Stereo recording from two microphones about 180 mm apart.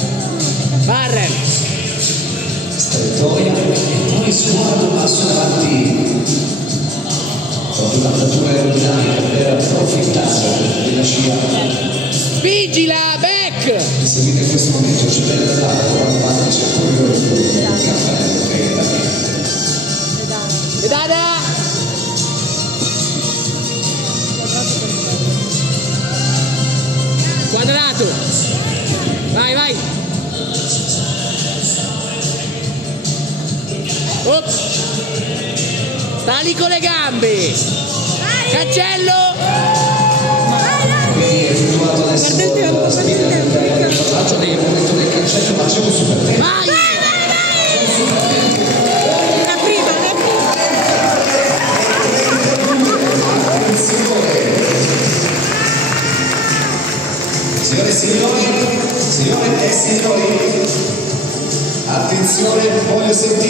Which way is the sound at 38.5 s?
90° right.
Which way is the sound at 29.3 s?
65° right (ahead or behind).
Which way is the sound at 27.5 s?
65° right (ahead or behind).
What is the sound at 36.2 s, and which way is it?
Speech, 90° right.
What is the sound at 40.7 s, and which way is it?
Music, 90° right.